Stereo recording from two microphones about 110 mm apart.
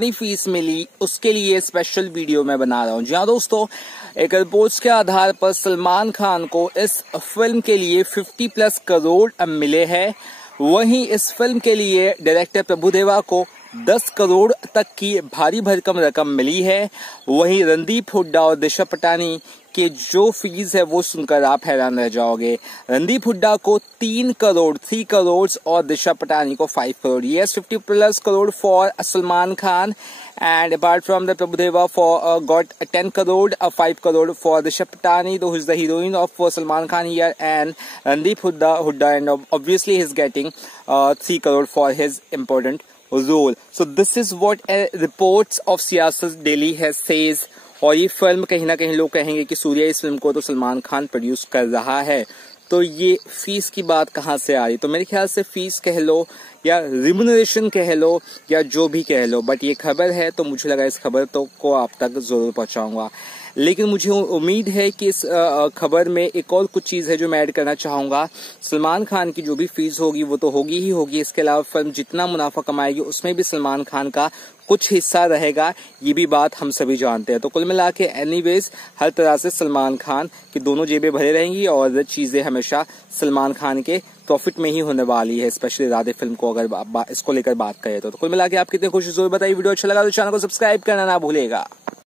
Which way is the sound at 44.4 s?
20° left (ahead or behind).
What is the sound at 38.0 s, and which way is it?
Speech, 20° left (ahead or behind).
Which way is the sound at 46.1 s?
15° left (ahead or behind).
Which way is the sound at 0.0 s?
60° left (ahead or behind).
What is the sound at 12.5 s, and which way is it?
Speech, 15° left (ahead or behind).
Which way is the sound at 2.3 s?
15° left (ahead or behind).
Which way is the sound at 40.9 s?
20° left (ahead or behind).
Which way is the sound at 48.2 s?
15° left (ahead or behind).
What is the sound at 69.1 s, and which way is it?
Speech, 15° left (ahead or behind).